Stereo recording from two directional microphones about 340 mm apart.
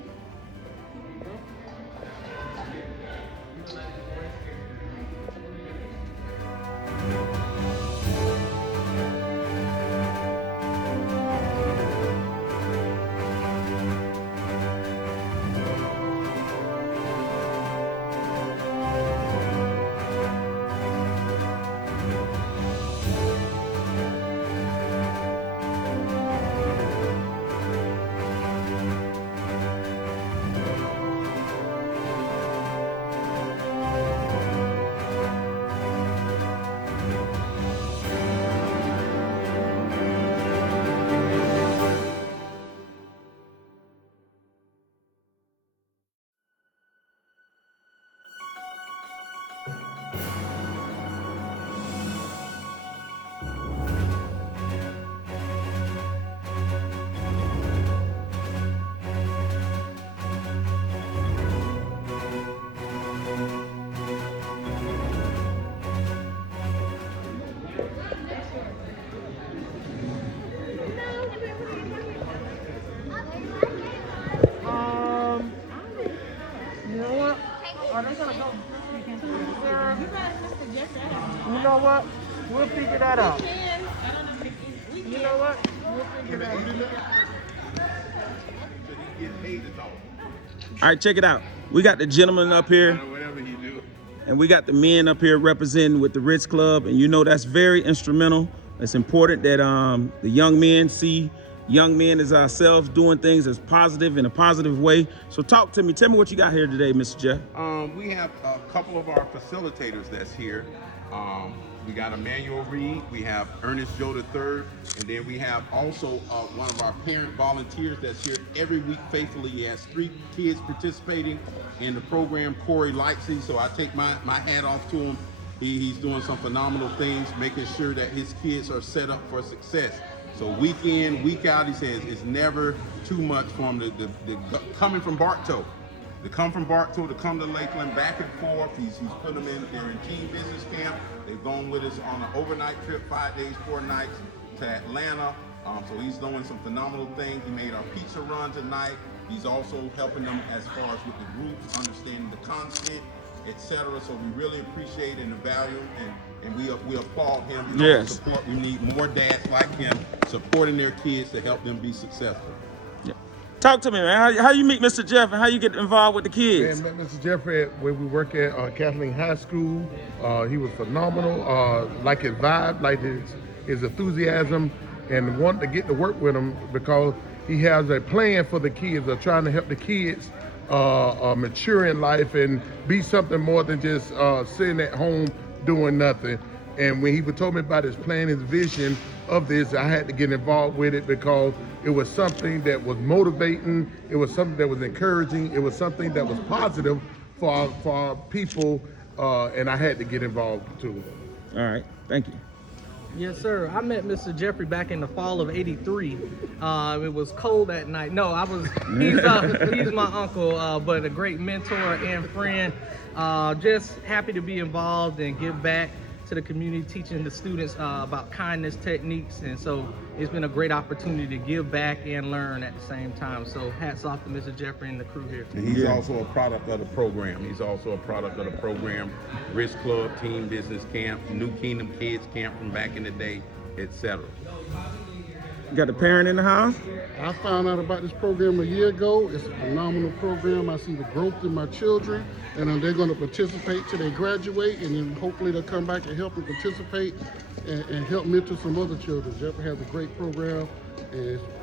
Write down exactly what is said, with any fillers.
You know what? We'll figure that out. You know what? We'll figure that out. All right, check it out. We got the gentleman up here, and we got the men up here representing with the Ritz Club, and you know that's very instrumental. It's important that um, the young men see young men as ourselves doing things as positive in a positive way. So talk to me. Tell me what you got here today, Mister Jeff. Um, we have a couple of our facilitators that's here. Um, we got Emmanuel Reed, we have Ernest Joe the third, and then we have also uh, one of our parent volunteers that's here every week faithfully. He has three kids participating in the program, Corey Lightsey, so I take my, my hat off to him. He, he's doing some phenomenal things, making sure that his kids are set up for success. So week in, week out, he says it's never too much for him to, to, to coming from Bartow. To come from Bartow, to come to Lakeland, back and forth. He's, he's put them in there in Team Business Camp. They've gone with us on an overnight trip, five days, four nights to Atlanta. Um, so he's doing some phenomenal things. He made our pizza run tonight. He's also helping them as far as with the groups, understanding the content, et cetera. So we really appreciate and value him, and, and we, we applaud him. You know, yes. Support. We need more dads like him supporting their kids to help them be successful. Talk to me, man. How, how you meet Mister Jeff and how you get involved with the kids? I met Mister Jeff at where we work at uh, Kathleen High School. Uh, he was phenomenal. Uh, like his vibe, like his, his enthusiasm, and wanted to get to work with him because he has a plan for the kids, of trying to help the kids uh, uh, mature in life and be something more than just uh, sitting at home doing nothing. And when he told me about his plan, his vision of this, I had to get involved with it because it was something that was motivating, it was something that was encouraging, it was something that was positive for our, for our people, uh, and I had to get involved too. All right, thank you. Yes, sir. I met Mister Jeffrey back in the fall of eighty-three. Uh, it was cold that night. No, I was, he's, uh, he's my uncle, uh, but a great mentor and friend. Uh, just happy to be involved and give back to the community, teaching the students uh, about kindness techniques, and so it's been a great opportunity to give back and learn at the same time. So hats off to Mister Jeffrey and the crew here. And he's yeah. also a product of the program. He's also a product of the program. Ritz Club, Team Business Camp, New Kingdom Kids Camp from back in the day, et cetera. You got a parent in the house? I found out about this program a year ago. It's a phenomenal program. I see the growth in my children, and they're going to participate till they graduate, and then hopefully they'll come back and help and participate and, and help mentor some other children. Jeffrey has a great program, and it's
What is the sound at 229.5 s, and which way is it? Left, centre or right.
Speech, centre.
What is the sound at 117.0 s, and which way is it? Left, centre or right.
Speech, centre.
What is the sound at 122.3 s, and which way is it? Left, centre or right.
Speech, centre.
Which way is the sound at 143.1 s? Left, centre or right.
Centre.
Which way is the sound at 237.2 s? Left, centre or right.
Centre.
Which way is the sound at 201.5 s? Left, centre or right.
Right.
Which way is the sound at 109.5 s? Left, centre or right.
Centre.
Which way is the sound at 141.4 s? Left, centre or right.
Centre.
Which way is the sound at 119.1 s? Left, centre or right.
Centre.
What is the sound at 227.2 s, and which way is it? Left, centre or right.
A man's voice, centre.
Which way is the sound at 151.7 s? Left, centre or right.
Centre.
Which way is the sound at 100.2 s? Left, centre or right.
Centre.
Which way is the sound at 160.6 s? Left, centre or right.
Centre.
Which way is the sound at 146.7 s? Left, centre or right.
Centre.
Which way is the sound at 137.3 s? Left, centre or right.
Centre.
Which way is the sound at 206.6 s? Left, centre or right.
Centre.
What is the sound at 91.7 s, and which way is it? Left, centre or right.
Speech, centre.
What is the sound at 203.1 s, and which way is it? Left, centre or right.
A man's voice, centre.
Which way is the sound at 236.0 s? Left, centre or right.
Right.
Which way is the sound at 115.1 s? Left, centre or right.
Centre.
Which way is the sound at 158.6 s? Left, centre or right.
Centre.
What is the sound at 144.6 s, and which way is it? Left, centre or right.
A man's voice, centre.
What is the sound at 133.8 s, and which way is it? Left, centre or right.
Speech, centre.